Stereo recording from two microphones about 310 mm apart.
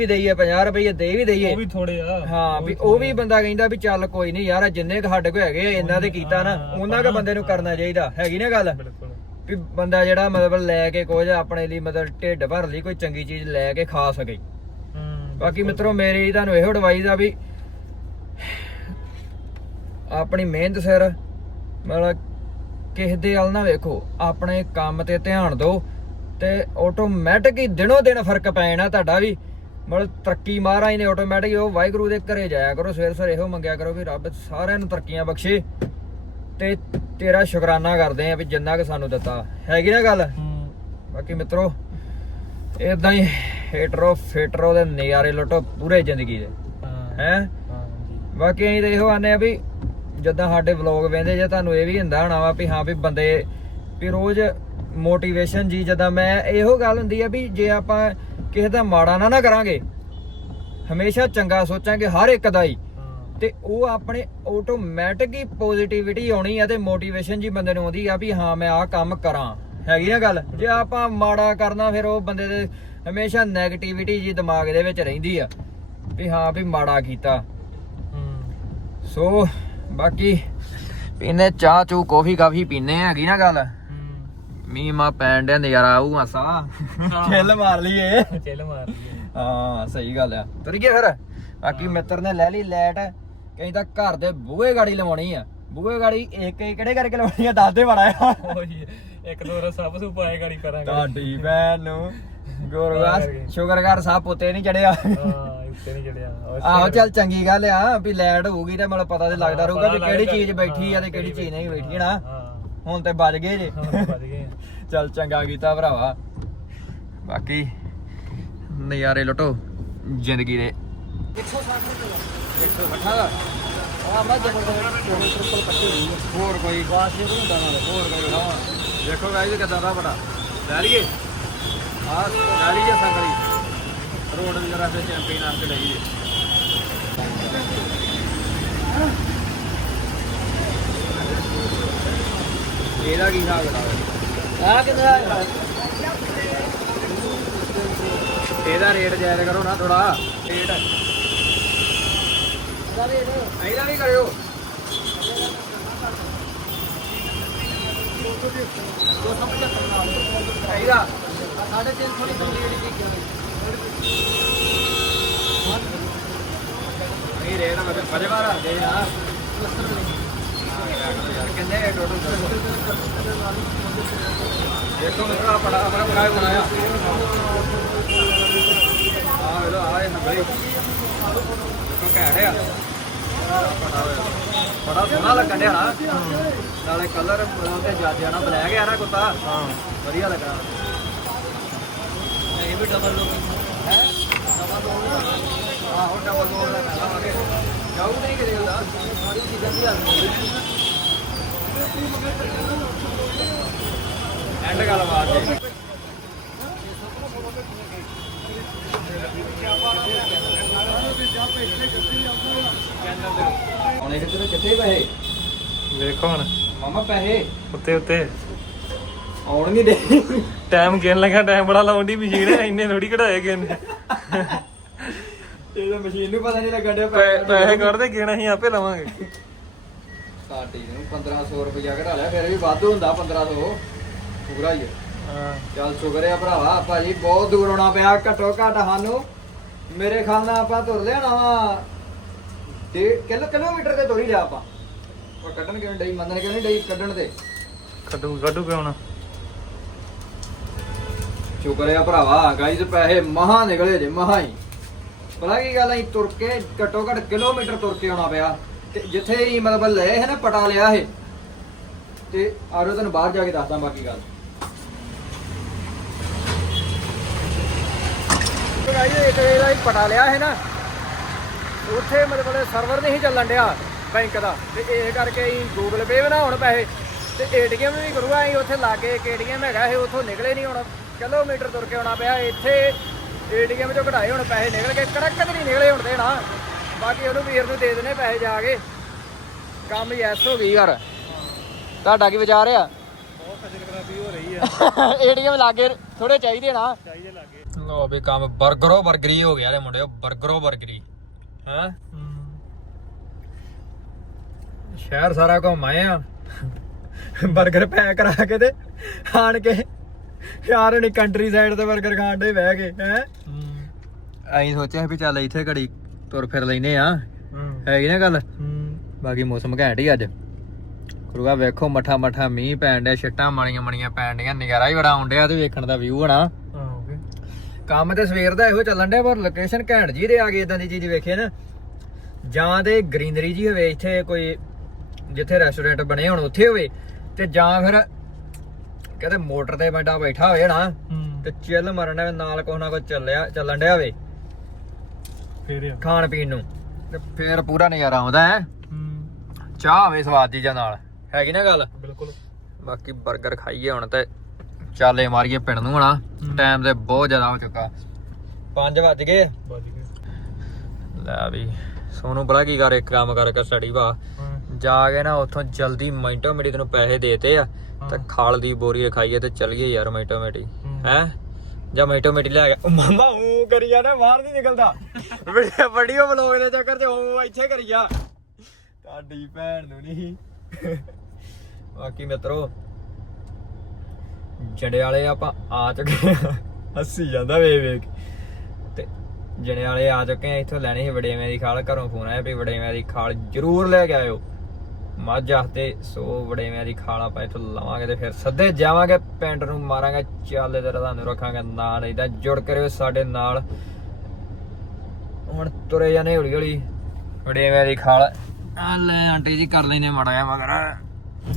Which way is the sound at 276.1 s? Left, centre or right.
Centre.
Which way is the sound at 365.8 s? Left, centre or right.
Centre.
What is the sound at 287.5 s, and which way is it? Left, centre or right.
Speech, centre.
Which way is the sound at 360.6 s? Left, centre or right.
Centre.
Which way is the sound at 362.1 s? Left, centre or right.
Centre.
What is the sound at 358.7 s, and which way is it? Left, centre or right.
A man's voice, centre.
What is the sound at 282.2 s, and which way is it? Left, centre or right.
Speech, centre.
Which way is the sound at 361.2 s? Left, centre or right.
Centre.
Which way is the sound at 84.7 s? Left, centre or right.
Centre.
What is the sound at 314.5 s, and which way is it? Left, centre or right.
Speech, left.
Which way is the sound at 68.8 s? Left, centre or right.
Centre.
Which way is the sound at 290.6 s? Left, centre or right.
Left.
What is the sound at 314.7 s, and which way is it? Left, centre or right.
Speech, centre.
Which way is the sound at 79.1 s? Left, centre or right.
Centre.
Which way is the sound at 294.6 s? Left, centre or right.
Centre.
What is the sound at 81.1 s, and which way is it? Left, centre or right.
Speech, centre.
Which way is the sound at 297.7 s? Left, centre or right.
Centre.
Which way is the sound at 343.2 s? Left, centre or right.
Centre.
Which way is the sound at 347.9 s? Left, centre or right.
Centre.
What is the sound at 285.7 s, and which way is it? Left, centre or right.
Speech, centre.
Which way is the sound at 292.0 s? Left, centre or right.
Centre.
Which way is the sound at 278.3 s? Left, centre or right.
Centre.